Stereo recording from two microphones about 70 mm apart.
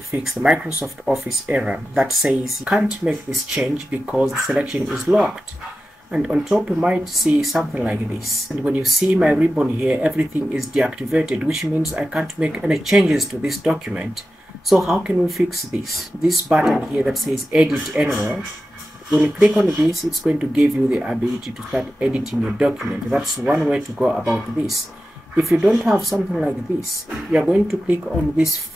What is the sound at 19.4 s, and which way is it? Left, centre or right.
Speech, centre.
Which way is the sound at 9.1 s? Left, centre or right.
Centre.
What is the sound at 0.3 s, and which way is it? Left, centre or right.
Speech, centre.